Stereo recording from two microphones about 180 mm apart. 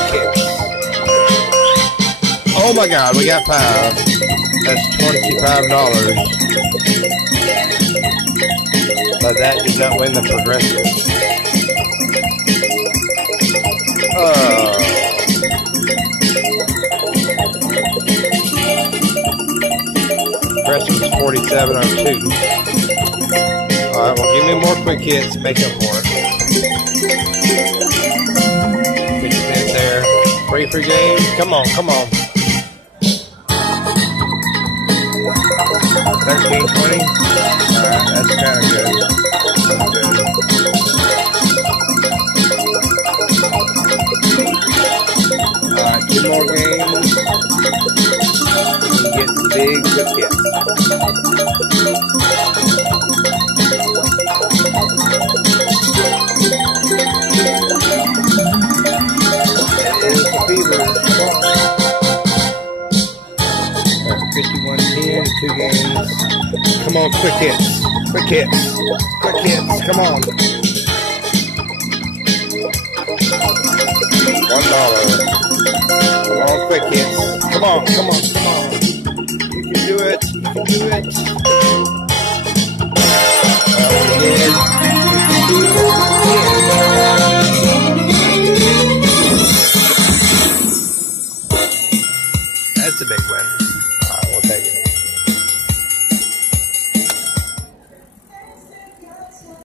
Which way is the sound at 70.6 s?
35° left (ahead or behind).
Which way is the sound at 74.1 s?
35° left (ahead or behind).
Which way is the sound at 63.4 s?
30° left (ahead or behind).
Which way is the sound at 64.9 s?
30° left (ahead or behind).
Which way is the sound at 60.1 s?
30° left (ahead or behind).